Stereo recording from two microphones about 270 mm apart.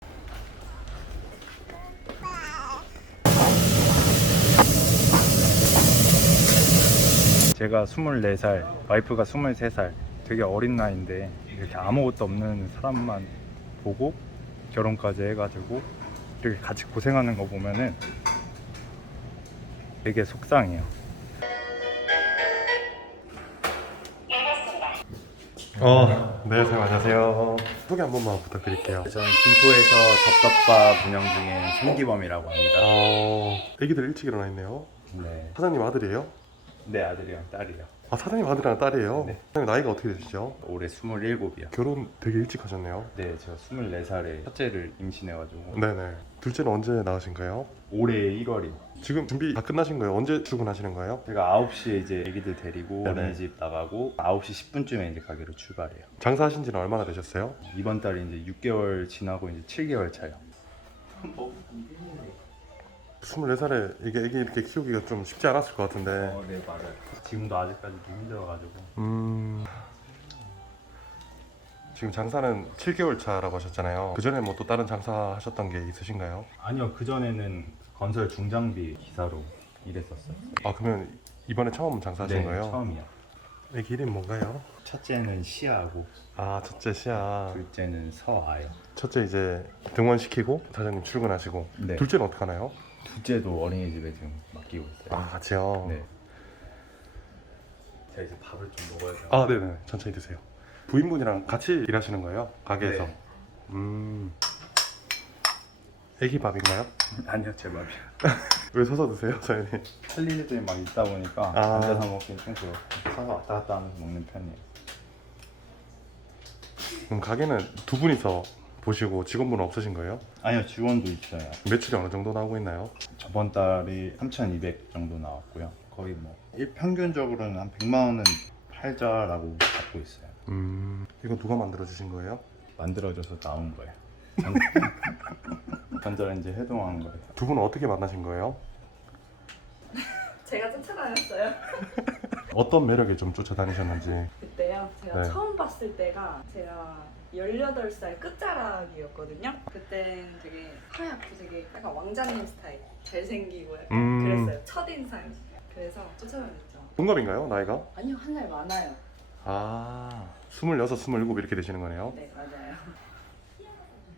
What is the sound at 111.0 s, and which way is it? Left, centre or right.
Speech, centre.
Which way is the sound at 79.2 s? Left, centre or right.
Centre.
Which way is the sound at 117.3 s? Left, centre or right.
Centre.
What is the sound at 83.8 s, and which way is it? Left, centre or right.
Speech, centre.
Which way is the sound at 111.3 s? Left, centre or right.
Centre.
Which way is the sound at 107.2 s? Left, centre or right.
Centre.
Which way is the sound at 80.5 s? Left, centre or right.
Centre.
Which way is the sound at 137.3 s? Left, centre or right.
Centre.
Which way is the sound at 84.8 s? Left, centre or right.
Right.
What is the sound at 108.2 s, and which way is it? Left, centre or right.
Speech, centre.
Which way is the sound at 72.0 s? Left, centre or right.
Centre.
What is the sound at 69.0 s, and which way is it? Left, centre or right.
Speech, centre.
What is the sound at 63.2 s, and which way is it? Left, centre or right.
Speech, centre.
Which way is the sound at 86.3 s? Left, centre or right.
Centre.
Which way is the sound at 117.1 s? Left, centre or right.
Centre.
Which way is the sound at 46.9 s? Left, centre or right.
Centre.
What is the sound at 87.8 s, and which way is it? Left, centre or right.
Speech, right.